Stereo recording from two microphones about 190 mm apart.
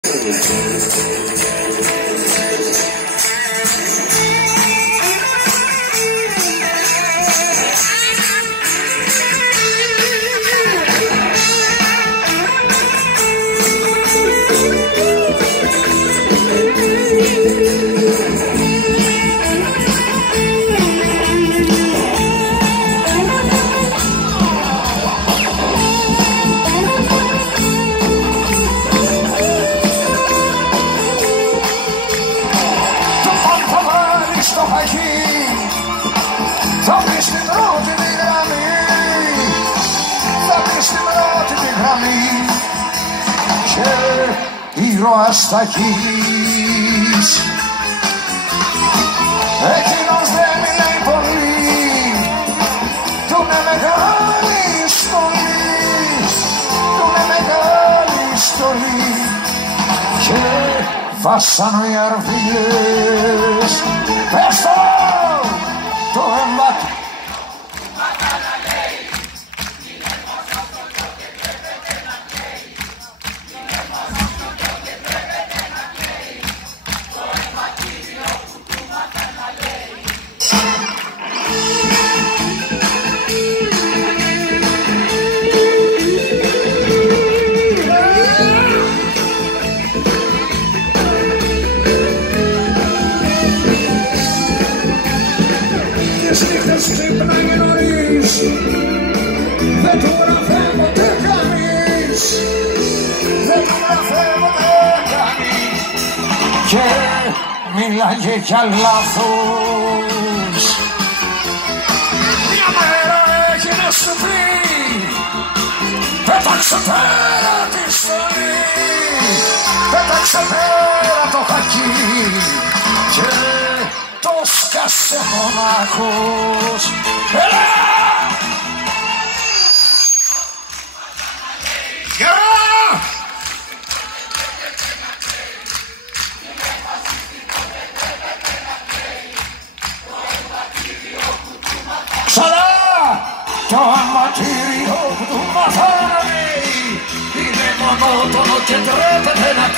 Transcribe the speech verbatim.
Αστακής εκείνος δεν μιλάει πολύ, του με μεγάλη στολή, του με μεγάλη στολή και βάσανο οι αρβίλες. Πες το, το εμβάτι ξύπναγε νωρίς, δεν του γραφέ ποτέ κανείς, δεν του γραφέ ποτέ κανείς και μίλαγε για λάθος. Μια μέρα έχει να σου πει, πέταξε πέρα τη στολή, πέταξε πέρα το χακί και το σκάσε μονάχος. Έλα! Γεια! Ξανά! Το αματήριο που του μαθάνει είναι μονότονο και τρέπεται να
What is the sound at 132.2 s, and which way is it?
Music, 45° right (ahead or behind).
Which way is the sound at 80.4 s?
45° right (ahead or behind).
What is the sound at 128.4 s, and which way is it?
Music, 30° right (ahead or behind).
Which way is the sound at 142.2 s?
40° right (ahead or behind).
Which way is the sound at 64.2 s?
25° right (ahead or behind).